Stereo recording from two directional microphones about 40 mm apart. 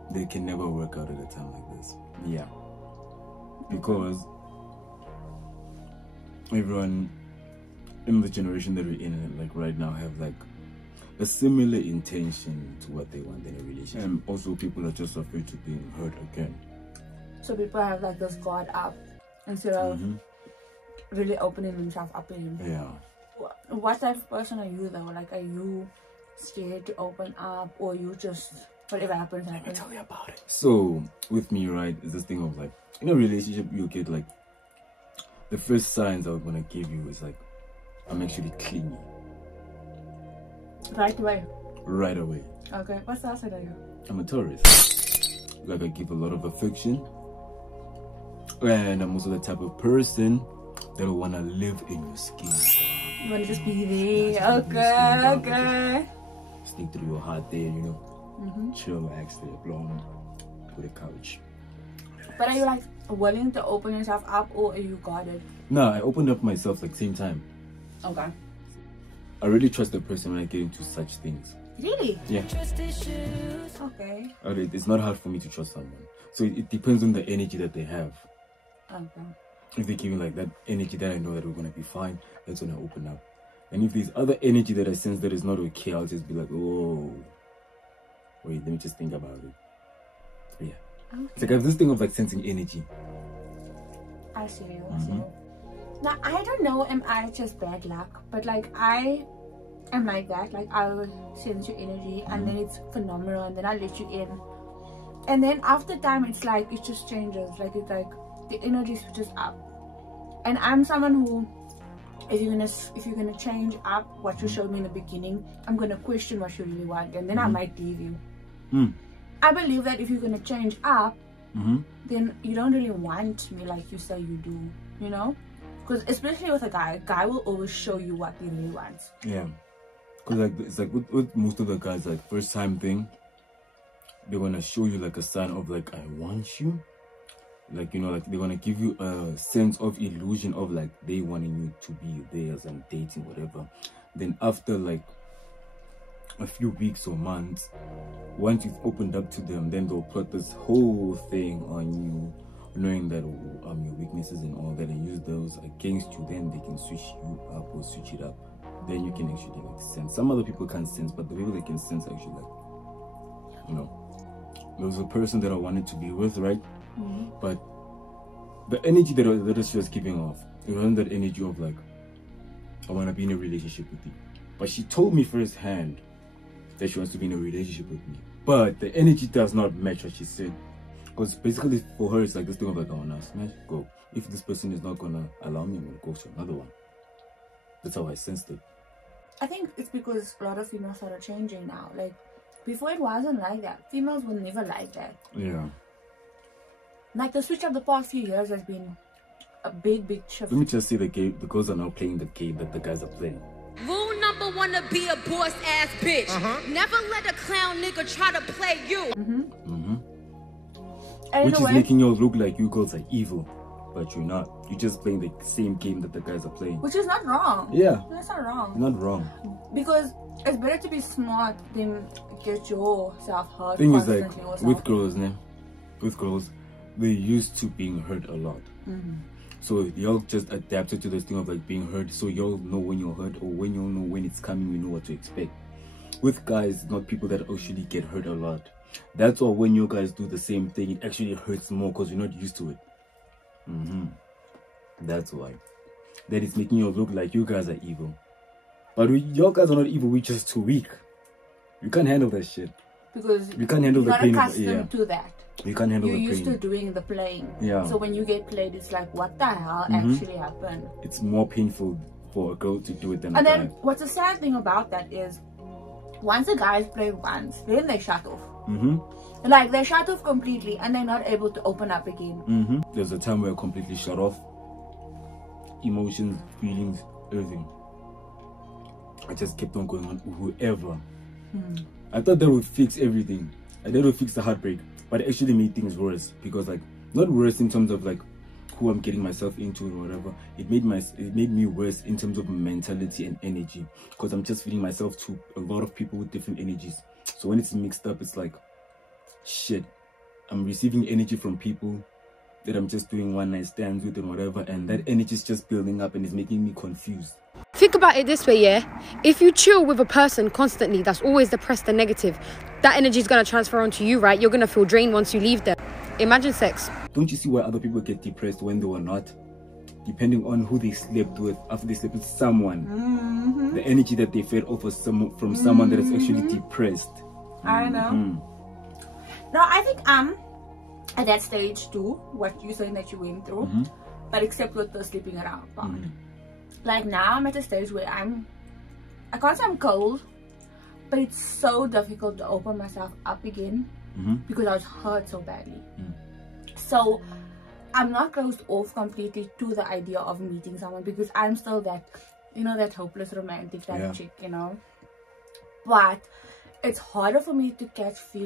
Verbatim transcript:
they can never work out at a time like this. Yeah. Because everyone in the generation that we're in, like right now, have like a similar intention to what they want in a relationship. And also people are just afraid to be hurt again. So people have like this guard up instead of mm-hmm. really opening themselves up in him. Yeah. What type of person are you though? Like, are you scared to open up, or you just whatever happens happens? Let me tell you about it. So with me, right, is this thing of like, in a relationship you get like the first signs I'm gonna give you is like I'm actually clingy. Right away. Right away. Okay. What's the other side of you? I'm a Taurus. Like, I give a lot of affection, and I'm also the type of person that will wanna live in your skin. You wanna just be there. Yeah, okay, okay. Stick through your heart there, you know. Mm-hmm. Chill, relax there, blown to the couch. But are you like willing to open yourself up, or are you guarded? No, I opened up myself like same time. Okay. I really trust the person when I get into such things. Really? Yeah. Okay. It's not hard for me to trust someone. So it, it depends on the energy that they have. Okay. If they give me like that energy that I know that we're gonna be fine, that's when I open up. And if there's other energy that I sense that is not okay, I'll just be like, oh, wait, let me just think about it. Yeah. Okay. It's like I have this thing of like sensing energy. I see you. I see you. Now, I don't know, am I just bad luck? But like, I am like that. Like, I will sense your energy, and mm-hmm. then it's phenomenal, and then I let you in. And then after time, it's like, it just changes. Like, it's like, the energy switches up. And I'm someone who, if you're gonna if you're gonna change up what you showed me in the beginning, I'm gonna question what you really want, and then mm-hmm. I might leave you. Mm. I believe that if you're gonna change up, mm-hmm. then you don't really want me like you say you do, you know? Because especially with a guy, a guy will always show you what he really wants. Yeah. Because like, it's like with, with most of the guys, like first time thing, they're gonna show you like a sign of like, I want you. Like, you know, like they're gonna give you a sense of illusion of like they wanting you to be theirs and dating, whatever. Then after like a few weeks or months, once you've opened up to them, then they'll put this whole thing on you, knowing that um your weaknesses and all that, and use those against you. Then they can switch you up or switch it up. Then you can actually like sense. Some other people can't sense, but the people that can sense actually, like, you know, there was a person that I wanted to be with, right? Mm-hmm. But the energy that, that she was giving off, it wasn't that energy of like, I want to be in a relationship with you. But she told me firsthand that she wants to be in a relationship with me. But the energy does not match what she said. Because basically for her, it's like this thing of like, I want to smash, go. If this person is not going to allow me, I'm going to go to another one. That's how I sensed it. I think it's because a lot of females are changing now. Like, before it wasn't like that. Females were never like that. Yeah. Like, the switch of the past few years has been a big, big shift. Let me just see the game. The girls are now playing the game that the guys are playing. Rule number one to be a boss ass bitch. Uh-huh. Never let a clown nigga try to play you. Mm-hmm. Mm-hmm. Which is way, making you look like you girls are evil. But you're not. You're just playing the same game that the guys are playing. Which is not wrong. Yeah. That's not wrong. Not wrong. Because it's better to be smart than get yourself hurt. Thing is, like, yourself. with girls, né? with girls, they're used to being hurt a lot. Mm-hmm. So y'all just adapted to this thing of like being hurt. So y'all know when you're hurt, or when y'all know when it's coming, you know what to expect. With guys, not people that actually get hurt a lot. That's why when you guys do the same thing, it actually hurts more because you're not used to it. Mm-hmm. That's why. That is making you look like you guys are evil. But we, y'all guys are not evil, we're just too weak. You can't handle that shit. Because we can't handle the pain. You're not accustomed yeah. to that. You can't handle You're the pain. You're used to doing the playing. Yeah. So when you get played, it's like, what the hell mm-hmm. actually happened? It's more painful for a girl to do it than and a guy. And then what's the sad thing about that is, once a guy's played once, then they shut off. Mm-hmm. Like, they're shut off completely and they're not able to open up again. Mm-hmm. There's a time where you're completely shut off. Emotions, feelings, everything. I just kept on going on whoever. Mm. I thought that would fix everything. I thought it would fix the heartbreak. But it actually made things worse. Because, like, not worse in terms of, like, who I'm getting myself into or whatever. It made my it made me worse in terms of mentality and energy. Because I'm just feeding myself to a lot of people with different energies. So when it's mixed up, it's like, shit. I'm receiving energy from people that I'm just doing one night stands with and whatever, and that energy is just building up and it's making me confused. Think about it this way, yeah? If you chill with a person constantly that's always depressed and negative, that energy is going to transfer onto you, right? You're going to feel drained once you leave them. Imagine sex. Don't you see why other people get depressed when they were not? Depending on who they slept with, after they slept with someone. Mm-hmm. The energy that they fed off of some, from mm-hmm. someone that is actually depressed. I know. Mm-hmm. No, I think um at that stage too, what you're saying that you went through, mm-hmm. but except with the sleeping around part. Mm-hmm. Like now I'm at a stage where I'm, I can't say I'm cold, but it's so difficult to open myself up again mm-hmm. because I was hurt so badly. Mm. So I'm not closed off completely to the idea of meeting someone because I'm still that, you know, that hopeless romantic type yeah. chick, you know. But it's harder for me to catch feelings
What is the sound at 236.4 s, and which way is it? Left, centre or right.
Speech, left.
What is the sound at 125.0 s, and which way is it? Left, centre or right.
A woman's voice, right.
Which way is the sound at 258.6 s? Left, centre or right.
Right.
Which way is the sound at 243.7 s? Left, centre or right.
Left.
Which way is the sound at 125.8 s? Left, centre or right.
Right.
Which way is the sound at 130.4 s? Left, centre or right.
Left.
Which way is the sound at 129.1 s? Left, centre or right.
Left.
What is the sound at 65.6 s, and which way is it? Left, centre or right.
Speech, left.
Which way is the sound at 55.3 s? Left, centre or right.
Right.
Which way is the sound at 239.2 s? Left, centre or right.
Left.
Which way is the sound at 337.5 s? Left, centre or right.
Right.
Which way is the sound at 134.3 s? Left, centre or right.
Left.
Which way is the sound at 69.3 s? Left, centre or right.
Left.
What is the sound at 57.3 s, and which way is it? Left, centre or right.
Speech, left.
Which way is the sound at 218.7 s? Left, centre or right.
Left.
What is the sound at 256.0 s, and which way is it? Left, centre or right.
Speech, right.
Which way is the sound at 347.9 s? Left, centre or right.
Right.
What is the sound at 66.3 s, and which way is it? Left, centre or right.
Speech, left.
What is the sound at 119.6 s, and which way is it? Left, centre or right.
A woman's voice, right.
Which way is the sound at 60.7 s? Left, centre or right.
Left.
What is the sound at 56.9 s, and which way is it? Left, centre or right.
Speech, left.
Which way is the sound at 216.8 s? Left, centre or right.
Right.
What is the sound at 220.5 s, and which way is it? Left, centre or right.
A woman's voice, right.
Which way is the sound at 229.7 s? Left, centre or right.
Left.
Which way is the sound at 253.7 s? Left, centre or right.
Left.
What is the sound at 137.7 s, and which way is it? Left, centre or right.
Speech, left.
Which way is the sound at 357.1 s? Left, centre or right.
Right.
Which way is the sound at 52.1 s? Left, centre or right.
Centre.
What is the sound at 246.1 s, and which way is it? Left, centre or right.
Speech, left.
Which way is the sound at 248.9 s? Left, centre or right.
Left.